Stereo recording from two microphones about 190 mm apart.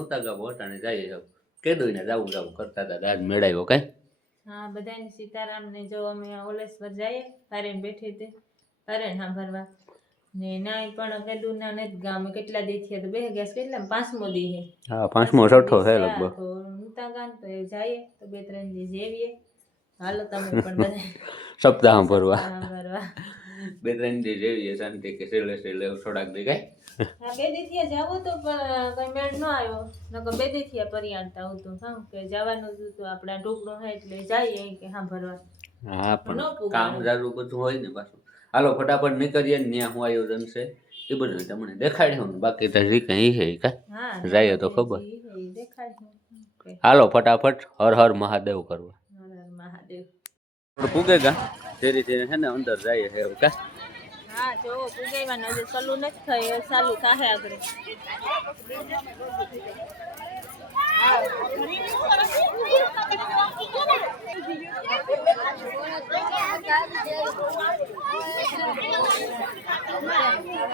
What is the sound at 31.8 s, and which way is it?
A woman's voice, 35° left (ahead or behind).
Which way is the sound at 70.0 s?
35° left (ahead or behind).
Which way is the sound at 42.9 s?
5° left (ahead or behind).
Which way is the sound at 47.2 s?
Centre (ahead or behind).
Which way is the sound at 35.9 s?
40° left (ahead or behind).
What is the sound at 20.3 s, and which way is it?
A man's voice, 20° left (ahead or behind).